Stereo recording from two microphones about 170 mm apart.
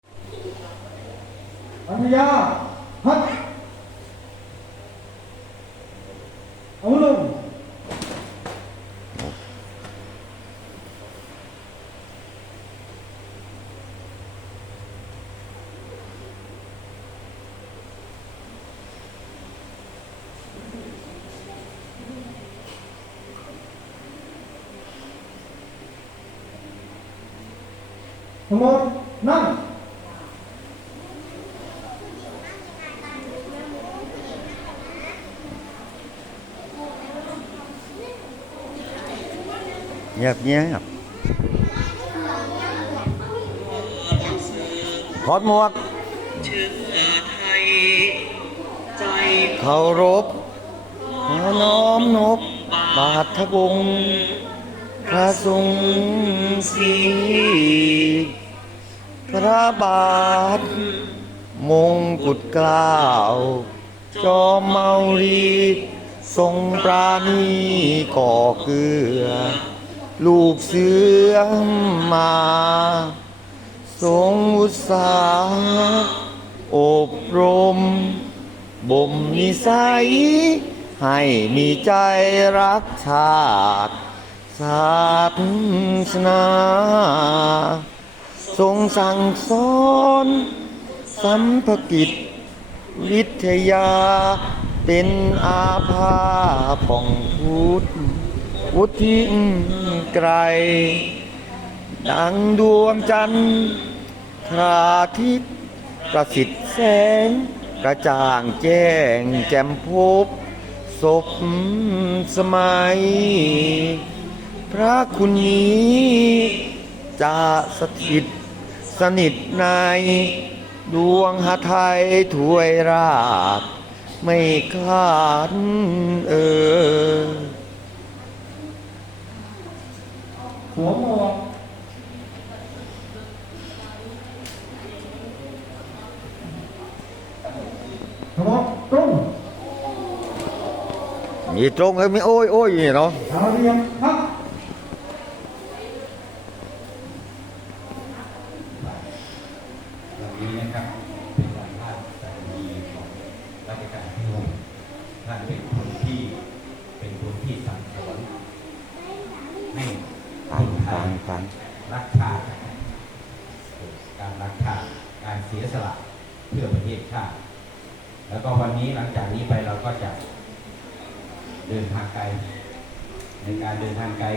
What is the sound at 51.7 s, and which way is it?
Mantra, centre (ahead or behind).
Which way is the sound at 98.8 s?
10° left (ahead or behind).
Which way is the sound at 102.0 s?
Centre (ahead or behind).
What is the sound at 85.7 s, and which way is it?
Music, 5° left (ahead or behind).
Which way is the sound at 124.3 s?
5° right (ahead or behind).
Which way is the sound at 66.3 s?
5° right (ahead or behind).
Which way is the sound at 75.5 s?
20° right (ahead or behind).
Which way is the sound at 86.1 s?
5° left (ahead or behind).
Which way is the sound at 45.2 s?
15° left (ahead or behind).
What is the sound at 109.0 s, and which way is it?
Mantra, 5° right (ahead or behind).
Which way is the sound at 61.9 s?
Centre (ahead or behind).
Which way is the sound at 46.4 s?
65° right (ahead or behind).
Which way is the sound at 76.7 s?
Centre (ahead or behind).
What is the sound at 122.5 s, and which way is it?
Speech, 5° right (ahead or behind).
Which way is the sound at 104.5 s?
Centre (ahead or behind).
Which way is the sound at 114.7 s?
Centre (ahead or behind).